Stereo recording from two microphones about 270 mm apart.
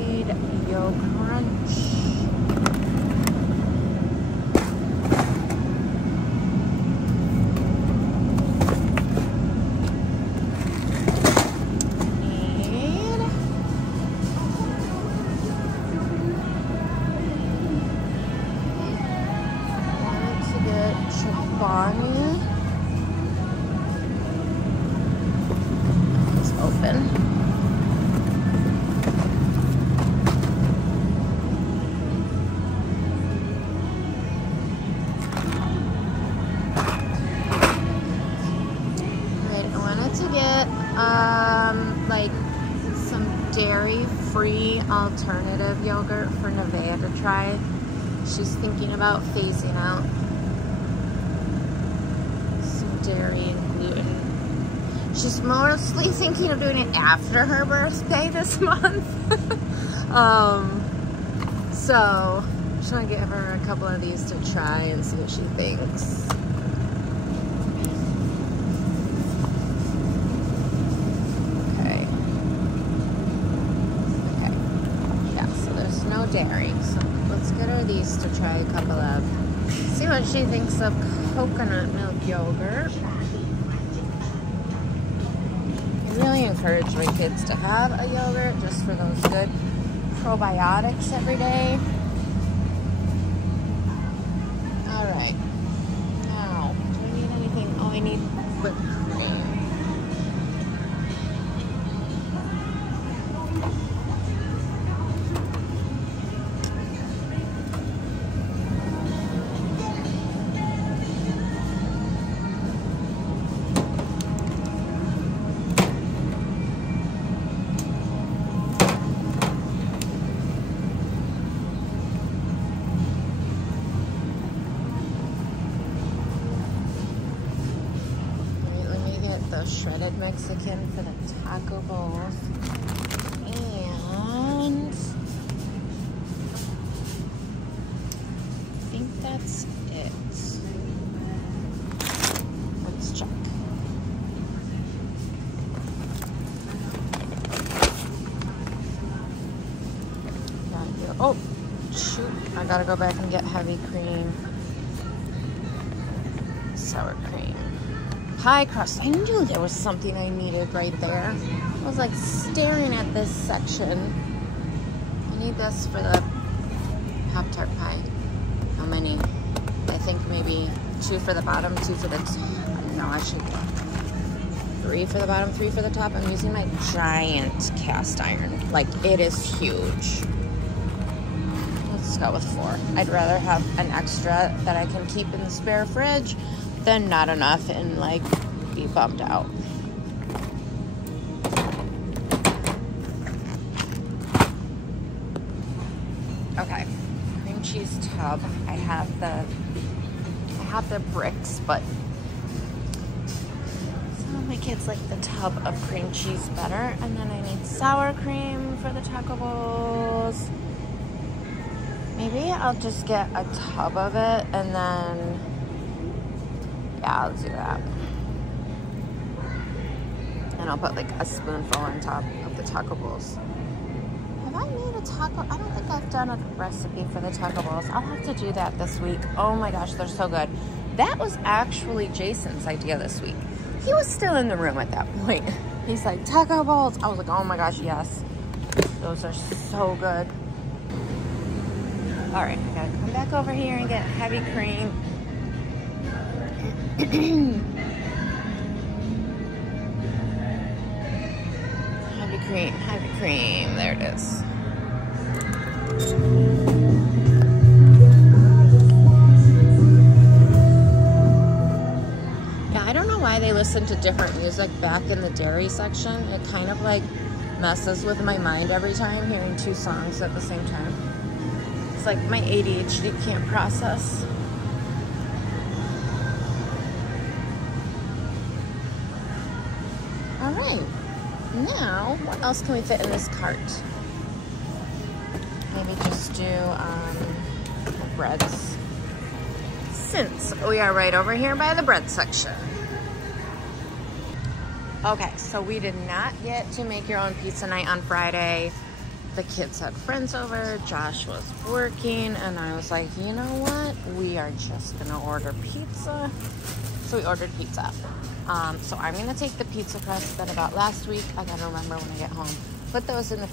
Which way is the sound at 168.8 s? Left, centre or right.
Centre.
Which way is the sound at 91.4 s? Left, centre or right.
Centre.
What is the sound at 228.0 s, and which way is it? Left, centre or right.
Speech, centre.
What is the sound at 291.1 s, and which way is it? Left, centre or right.
A woman's voice, centre.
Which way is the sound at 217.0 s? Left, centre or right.
Centre.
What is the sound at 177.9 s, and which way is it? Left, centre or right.
Speech, centre.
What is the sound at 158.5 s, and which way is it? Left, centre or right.
Speech, centre.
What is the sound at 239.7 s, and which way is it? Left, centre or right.
Speech, centre.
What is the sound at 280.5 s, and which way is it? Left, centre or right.
Speech, centre.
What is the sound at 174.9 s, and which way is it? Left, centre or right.
Speech, centre.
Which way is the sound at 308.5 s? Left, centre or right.
Centre.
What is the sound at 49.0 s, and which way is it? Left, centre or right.
Speech, centre.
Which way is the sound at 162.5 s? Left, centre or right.
Centre.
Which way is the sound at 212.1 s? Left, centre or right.
Centre.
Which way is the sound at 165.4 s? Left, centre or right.
Centre.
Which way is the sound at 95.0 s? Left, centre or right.
Centre.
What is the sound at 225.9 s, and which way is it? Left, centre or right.
A woman's voice, centre.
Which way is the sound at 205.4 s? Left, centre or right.
Centre.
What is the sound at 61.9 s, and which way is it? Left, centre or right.
Speech, centre.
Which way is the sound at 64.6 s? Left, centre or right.
Centre.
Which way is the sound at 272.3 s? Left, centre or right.
Centre.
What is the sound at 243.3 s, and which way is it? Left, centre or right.
Speech, centre.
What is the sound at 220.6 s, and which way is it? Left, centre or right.
Speech, centre.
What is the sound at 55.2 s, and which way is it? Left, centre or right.
Speech, centre.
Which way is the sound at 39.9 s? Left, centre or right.
Centre.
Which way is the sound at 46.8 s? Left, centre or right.
Centre.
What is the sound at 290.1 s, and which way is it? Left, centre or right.
Speech, centre.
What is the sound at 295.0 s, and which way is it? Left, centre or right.
A woman's voice, centre.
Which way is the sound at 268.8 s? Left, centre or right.
Centre.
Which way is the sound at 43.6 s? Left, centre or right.
Centre.